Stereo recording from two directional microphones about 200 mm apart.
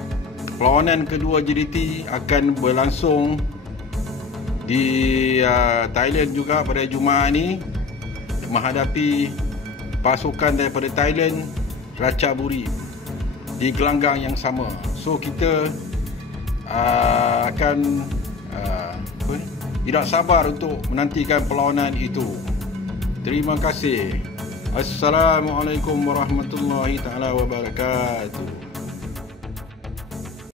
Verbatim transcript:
Perlawanan kedua J D T akan berlangsung di uh, Thailand juga pada Jumaat ni, menghadapi pasukan daripada Thailand, Ratchaburi, di gelanggang yang sama. So kita uh, akan uh, apa ni? tidak sabar untuk menantikan perlawanan itu. Terima kasih. Assalamualaikum warahmatullahi taala wabarakatuh.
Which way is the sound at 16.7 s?
30° left (ahead or behind).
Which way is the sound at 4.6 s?
30° left (ahead or behind).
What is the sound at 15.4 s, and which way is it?
Speech, 30° left (ahead or behind).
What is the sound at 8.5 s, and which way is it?
Speech, 35° left (ahead or behind).